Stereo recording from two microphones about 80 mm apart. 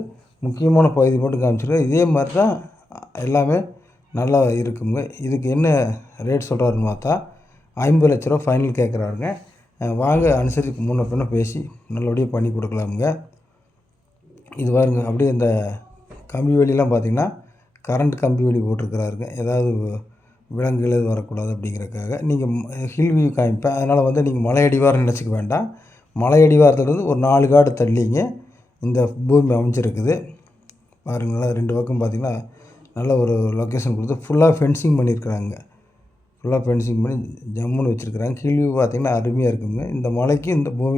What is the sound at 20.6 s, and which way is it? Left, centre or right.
A man's voice, left.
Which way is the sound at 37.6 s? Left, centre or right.
Centre.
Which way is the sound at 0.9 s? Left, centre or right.
Left.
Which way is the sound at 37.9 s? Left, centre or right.
Left.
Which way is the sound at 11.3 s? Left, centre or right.
Left.